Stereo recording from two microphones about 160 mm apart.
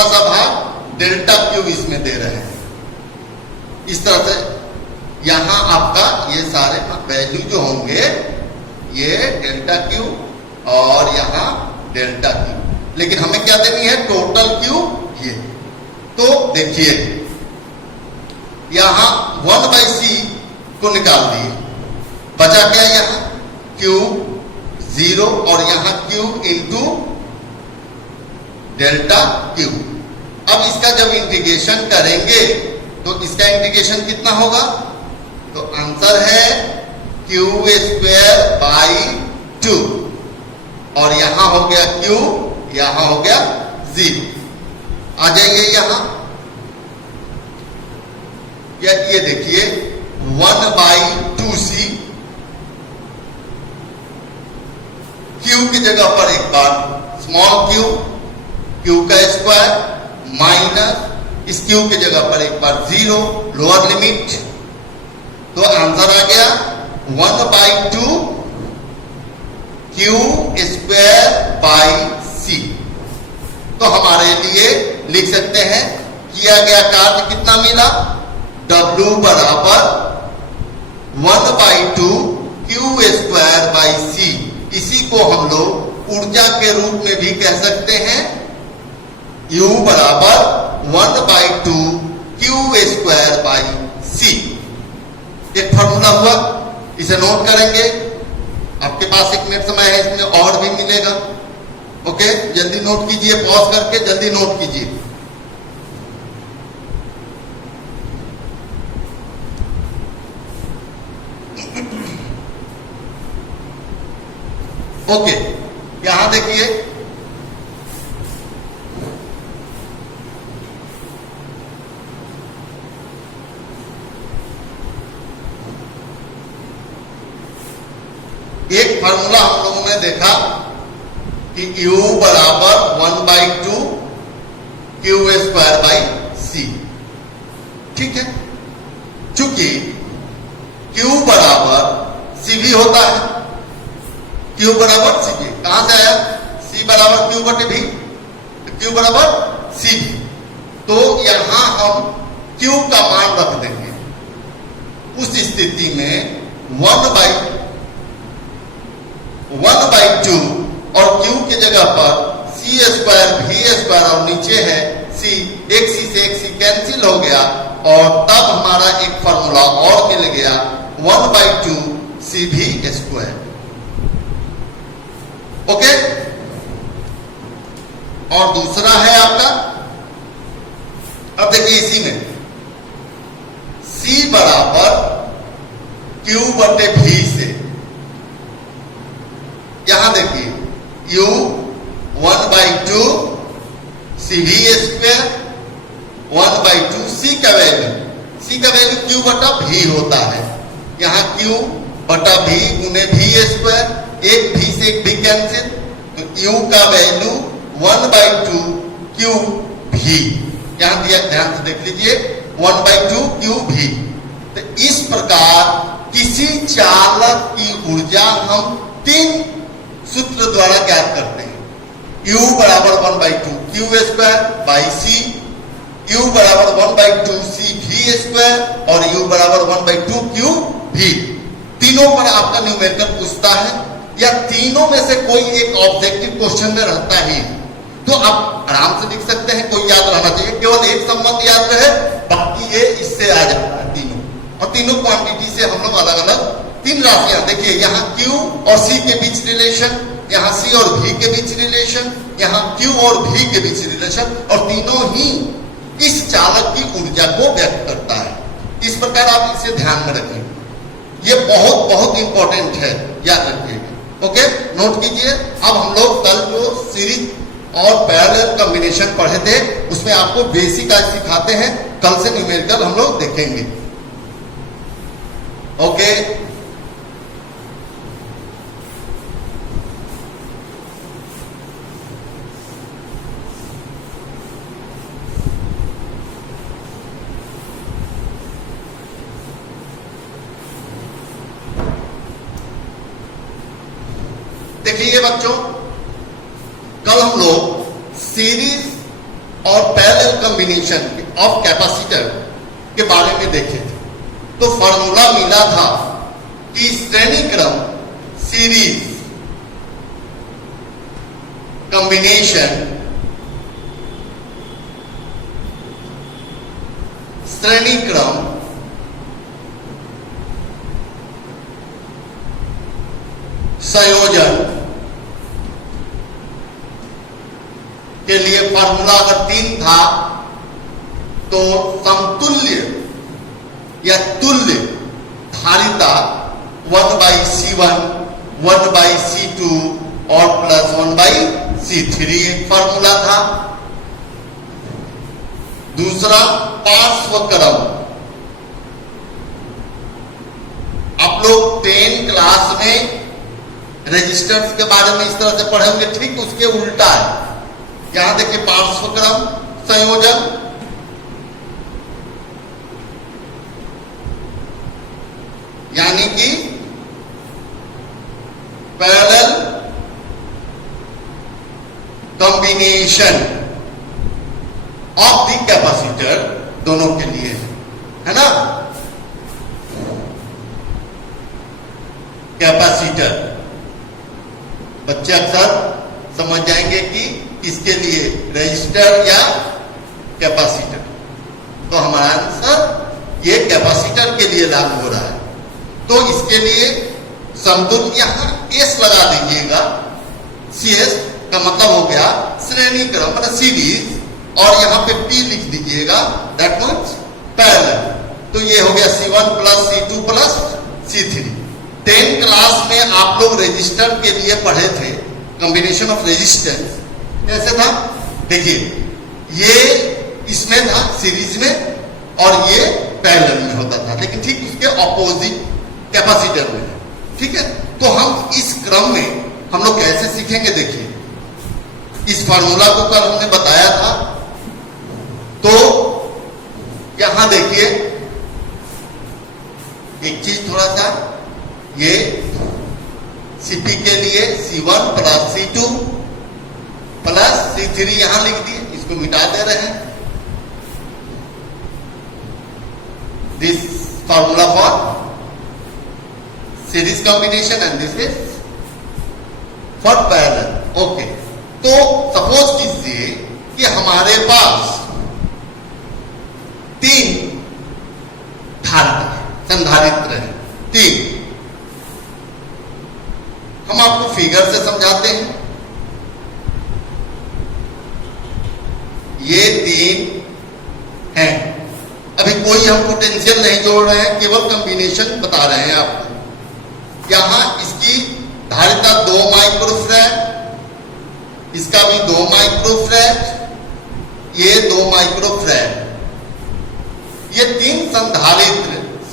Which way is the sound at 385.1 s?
80° right.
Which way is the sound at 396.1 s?
75° right (ahead or behind).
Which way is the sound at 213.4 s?
80° right.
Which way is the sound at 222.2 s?
80° right.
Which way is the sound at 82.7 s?
80° right.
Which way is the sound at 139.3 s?
80° right.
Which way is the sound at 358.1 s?
80° right.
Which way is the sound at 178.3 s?
80° right.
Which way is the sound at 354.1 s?
80° right.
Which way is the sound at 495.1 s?
85° right.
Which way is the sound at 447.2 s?
80° right.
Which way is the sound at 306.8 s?
80° right.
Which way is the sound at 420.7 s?
90° right.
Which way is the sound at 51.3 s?
85° right.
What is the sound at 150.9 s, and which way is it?
A man's voice, 80° right.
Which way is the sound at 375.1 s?
75° right (ahead or behind).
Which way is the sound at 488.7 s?
80° right.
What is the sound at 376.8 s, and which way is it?
Speech, 80° right.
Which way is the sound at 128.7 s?
85° right.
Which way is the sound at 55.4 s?
80° right.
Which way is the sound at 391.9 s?
80° right.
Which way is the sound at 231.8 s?
80° right.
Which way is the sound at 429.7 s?
80° right.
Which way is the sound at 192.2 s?
80° right.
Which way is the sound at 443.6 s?
80° right.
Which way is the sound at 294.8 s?
85° right.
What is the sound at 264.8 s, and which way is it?
A man's voice, 80° right.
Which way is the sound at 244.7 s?
85° right.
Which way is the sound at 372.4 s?
80° right.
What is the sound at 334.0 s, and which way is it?
Speech, 85° right.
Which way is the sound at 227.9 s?
85° right.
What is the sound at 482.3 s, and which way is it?
A man's voice, 85° right.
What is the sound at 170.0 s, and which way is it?
A man's voice, 80° right.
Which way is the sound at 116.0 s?
85° right.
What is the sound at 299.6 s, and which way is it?
A man's voice, 80° right.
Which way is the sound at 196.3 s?
85° right.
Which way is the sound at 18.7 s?
80° right.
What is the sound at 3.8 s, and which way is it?
A man's voice, 85° right.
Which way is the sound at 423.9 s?
80° right.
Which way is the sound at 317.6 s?
80° right.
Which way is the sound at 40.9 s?
80° right.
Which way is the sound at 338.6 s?
80° right.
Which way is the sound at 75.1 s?
85° right.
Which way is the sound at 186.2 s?
80° right.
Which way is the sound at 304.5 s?
75° right (ahead or behind).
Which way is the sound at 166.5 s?
80° right.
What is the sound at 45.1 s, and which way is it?
A man's voice, 80° right.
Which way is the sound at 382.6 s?
80° right.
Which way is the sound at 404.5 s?
75° right (ahead or behind).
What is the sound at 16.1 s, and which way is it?
Speech, 80° right.